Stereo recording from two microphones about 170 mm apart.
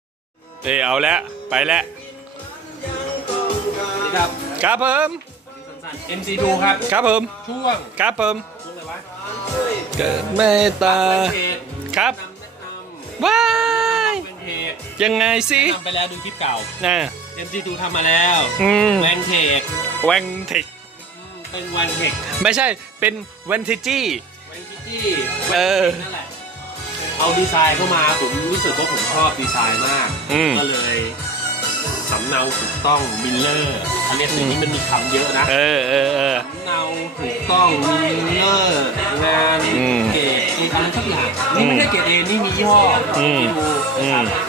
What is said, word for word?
เอ้เอาแล้วไปแล้วครับครับเพิ่ม เอ็ม ซี ทู ครับครับผมช่วงครับผมช่วงอะไรวะเกิดเมตตาครับว้ายยังไงสิทำไปแล้วดูคลิปเก่าน่ะ เอ็ม ซี ทู ทำมาแล้วแวนเทคแวนเทคเป็นแวนเทคไม่ใช่เป็นแวนทิจี้แวนทิจี้เออนั่นแหละเอาดีไซน์เข้ามาผมรู้สึกว่าผมชอบดีไซน์มากก็เลยสำเนาถูกต้องมิลเลอร์อันนี้สิ่งนี้มันมีคำเยอะนะเออเออเออสำเนาถูกต้องมิลเลอร์งานเกรดอะไรทุกอย่างนี่ไม่ใช่เกรดเอนี่มียี่ห้อที่ดูนะครับ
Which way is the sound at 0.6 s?
5° right (ahead or behind).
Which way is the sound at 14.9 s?
5° right (ahead or behind).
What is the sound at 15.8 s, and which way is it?
Speech, 35° left (ahead or behind).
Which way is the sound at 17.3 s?
50° left (ahead or behind).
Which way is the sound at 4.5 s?
10° right (ahead or behind).